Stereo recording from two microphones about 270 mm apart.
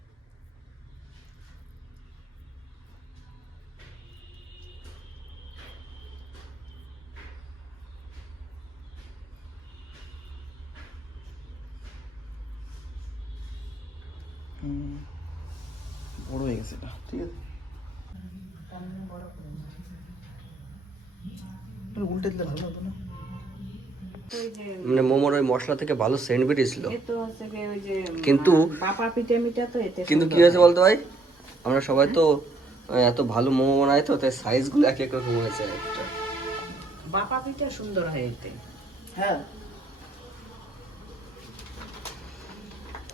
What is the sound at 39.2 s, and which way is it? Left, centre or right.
Speech, left.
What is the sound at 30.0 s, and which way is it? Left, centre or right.
Speech, centre.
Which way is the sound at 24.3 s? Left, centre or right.
Centre.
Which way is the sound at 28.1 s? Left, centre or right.
Centre.